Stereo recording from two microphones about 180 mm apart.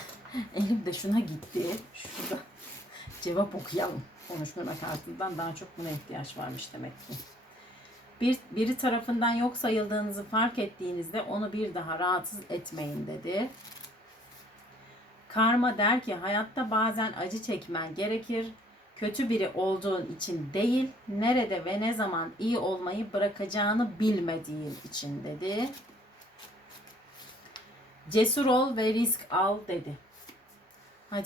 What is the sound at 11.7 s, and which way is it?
Speech, 25° left (ahead or behind).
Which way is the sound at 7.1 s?
20° left (ahead or behind).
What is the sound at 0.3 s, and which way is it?
Speech, 20° left (ahead or behind).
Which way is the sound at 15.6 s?
25° left (ahead or behind).